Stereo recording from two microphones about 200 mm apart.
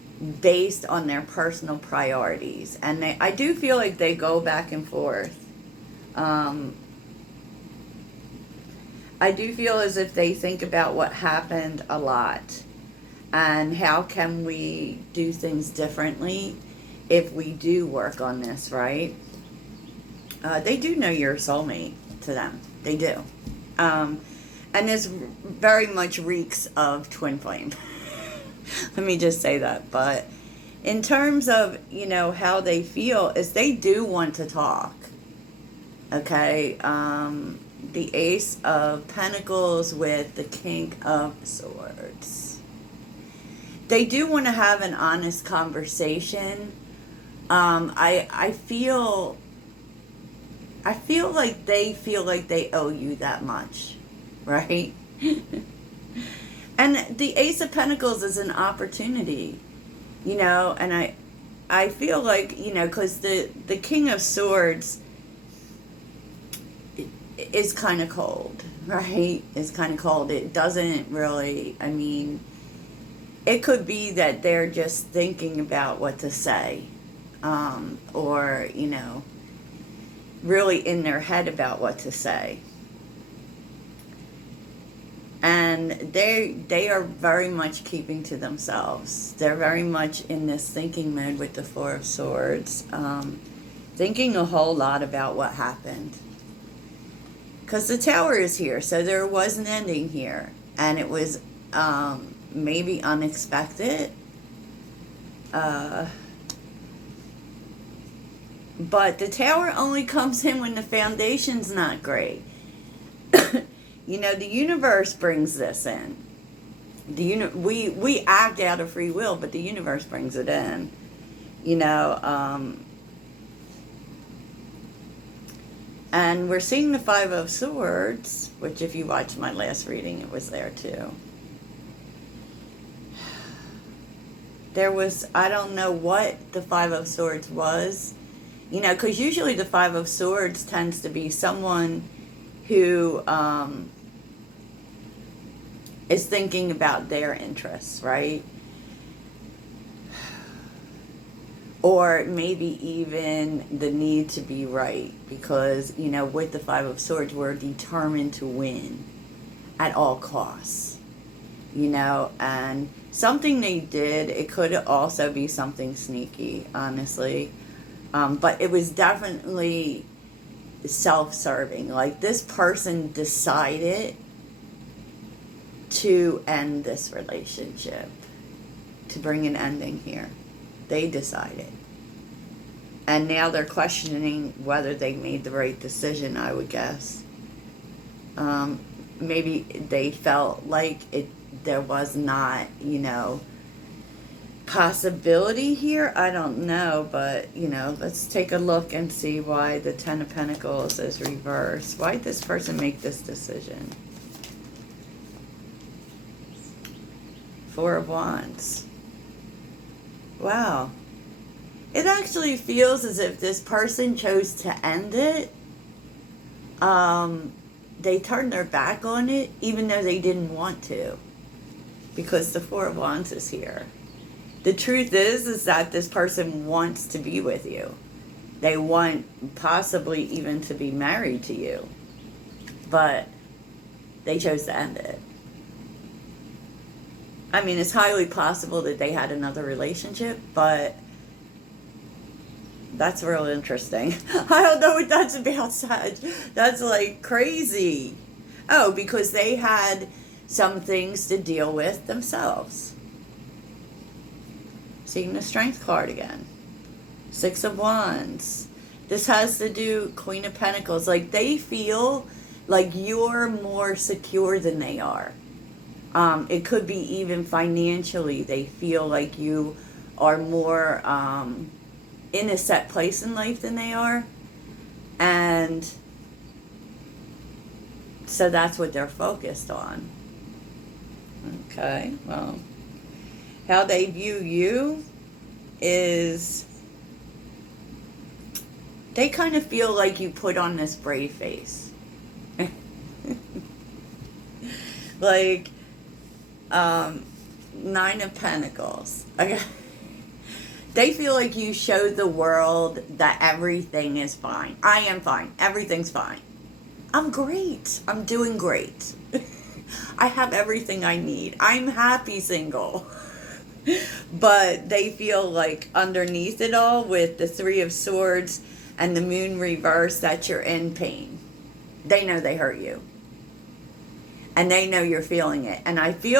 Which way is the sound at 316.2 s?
30° right (ahead or behind).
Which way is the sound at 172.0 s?
10° left (ahead or behind).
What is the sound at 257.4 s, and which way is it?
A woman's voice, 5° left (ahead or behind).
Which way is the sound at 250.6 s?
10° left (ahead or behind).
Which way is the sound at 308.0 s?
15° left (ahead or behind).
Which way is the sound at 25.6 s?
5° left (ahead or behind).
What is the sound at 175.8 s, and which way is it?
Speech, 10° left (ahead or behind).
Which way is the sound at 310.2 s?
10° left (ahead or behind).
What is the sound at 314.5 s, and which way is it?
A woman's voice, 10° left (ahead or behind).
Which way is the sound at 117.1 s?
10° left (ahead or behind).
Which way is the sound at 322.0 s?
15° left (ahead or behind).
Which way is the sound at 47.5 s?
10° left (ahead or behind).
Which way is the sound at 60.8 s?
10° left (ahead or behind).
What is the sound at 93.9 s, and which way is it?
Speech, 5° left (ahead or behind).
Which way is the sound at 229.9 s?
10° left (ahead or behind).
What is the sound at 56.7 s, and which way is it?
A woman's voice, 5° left (ahead or behind).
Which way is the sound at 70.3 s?
15° left (ahead or behind).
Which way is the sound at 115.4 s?
10° left (ahead or behind).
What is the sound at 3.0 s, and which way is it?
Speech, 10° left (ahead or behind).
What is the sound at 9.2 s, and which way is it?
Speech, 10° left (ahead or behind).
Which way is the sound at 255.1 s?
5° left (ahead or behind).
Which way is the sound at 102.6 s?
10° left (ahead or behind).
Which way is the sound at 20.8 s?
10° left (ahead or behind).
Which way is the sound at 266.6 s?
10° left (ahead or behind).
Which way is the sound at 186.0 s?
5° left (ahead or behind).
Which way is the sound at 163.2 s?
10° left (ahead or behind).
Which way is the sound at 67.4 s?
10° left (ahead or behind).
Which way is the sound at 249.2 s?
10° left (ahead or behind).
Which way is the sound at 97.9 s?
5° left (ahead or behind).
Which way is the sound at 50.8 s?
10° left (ahead or behind).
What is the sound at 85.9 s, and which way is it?
Speech, 10° left (ahead or behind).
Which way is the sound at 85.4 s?
5° left (ahead or behind).